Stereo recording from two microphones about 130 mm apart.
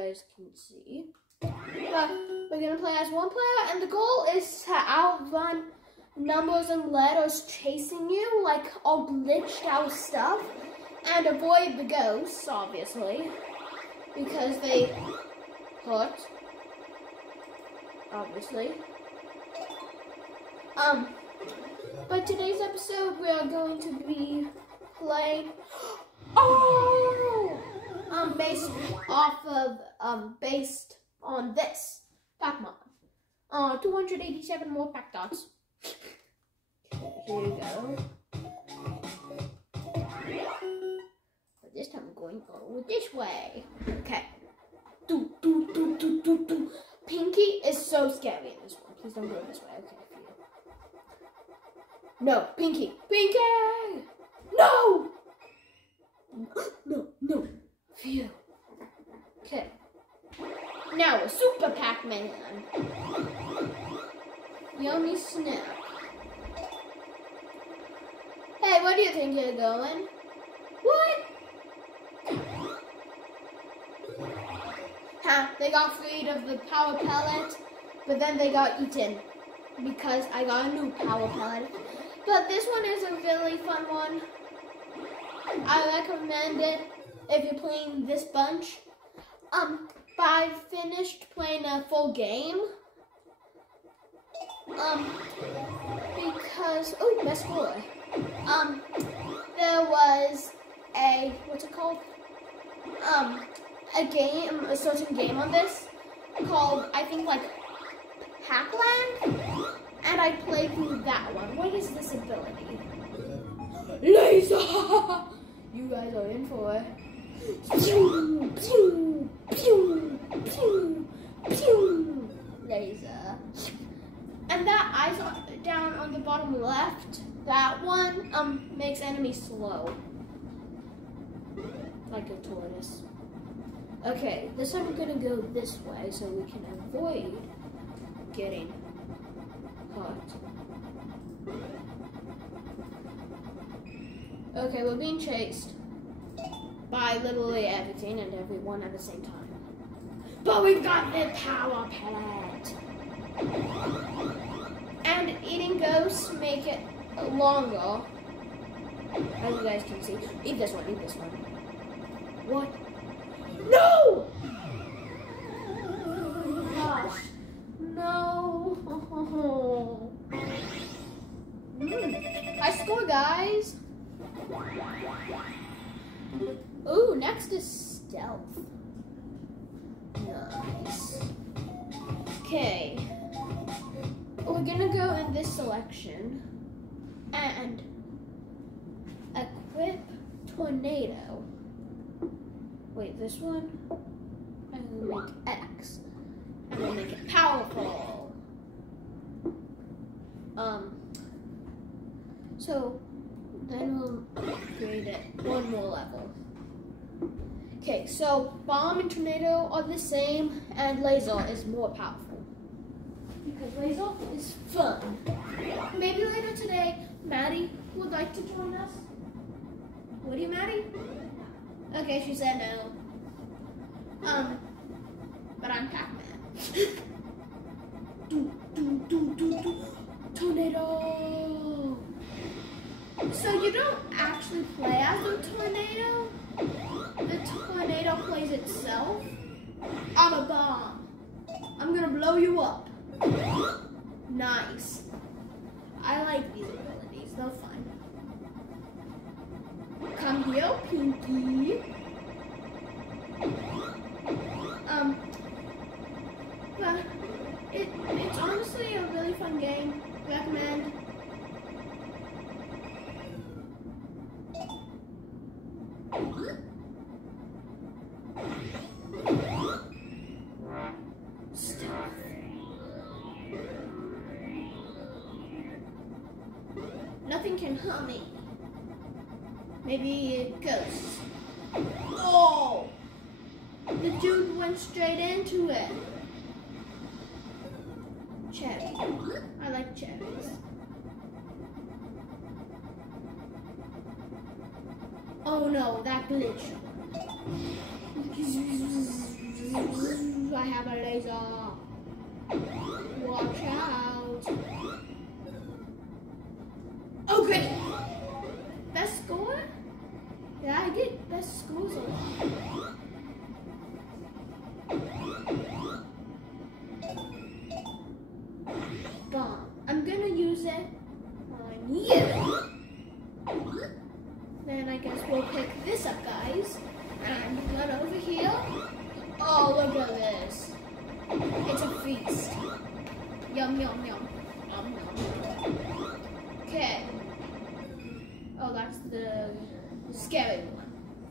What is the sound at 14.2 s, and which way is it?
A woman's voice, 35° right (ahead or behind).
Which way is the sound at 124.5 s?
60° right (ahead or behind).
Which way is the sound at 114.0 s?
55° right (ahead or behind).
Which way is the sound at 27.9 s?
15° right (ahead or behind).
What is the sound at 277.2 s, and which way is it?
A woman's voice, 90° right.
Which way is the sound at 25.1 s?
35° right (ahead or behind).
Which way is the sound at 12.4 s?
15° right (ahead or behind).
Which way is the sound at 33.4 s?
20° right (ahead or behind).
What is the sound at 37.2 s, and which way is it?
Music, 15° right (ahead or behind).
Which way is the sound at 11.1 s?
35° right (ahead or behind).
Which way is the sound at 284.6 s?
90° right.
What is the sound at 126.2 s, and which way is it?
A woman's voice, 50° right (ahead or behind).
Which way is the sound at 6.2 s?
40° right (ahead or behind).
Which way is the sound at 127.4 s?
35° right (ahead or behind).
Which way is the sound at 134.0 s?
40° right (ahead or behind).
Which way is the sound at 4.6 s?
15° right (ahead or behind).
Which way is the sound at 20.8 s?
20° right (ahead or behind).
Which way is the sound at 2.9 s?
35° right (ahead or behind).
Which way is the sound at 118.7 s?
25° right (ahead or behind).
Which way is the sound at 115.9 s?
25° right (ahead or behind).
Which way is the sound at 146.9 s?
50° right (ahead or behind).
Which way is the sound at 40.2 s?
10° right (ahead or behind).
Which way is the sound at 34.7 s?
40° right (ahead or behind).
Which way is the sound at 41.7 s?
30° right (ahead or behind).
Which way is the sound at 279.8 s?
90° right.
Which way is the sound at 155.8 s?
50° right (ahead or behind).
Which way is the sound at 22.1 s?
35° right (ahead or behind).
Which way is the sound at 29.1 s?
35° right (ahead or behind).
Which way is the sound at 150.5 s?
60° right (ahead or behind).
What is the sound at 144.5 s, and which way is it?
A woman's voice, 35° right (ahead or behind).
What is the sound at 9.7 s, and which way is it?
A woman's voice, 20° right (ahead or behind).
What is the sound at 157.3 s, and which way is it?
A woman's voice, 35° right (ahead or behind).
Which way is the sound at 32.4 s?
35° right (ahead or behind).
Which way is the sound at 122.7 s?
40° right (ahead or behind).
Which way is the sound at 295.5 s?
90° right.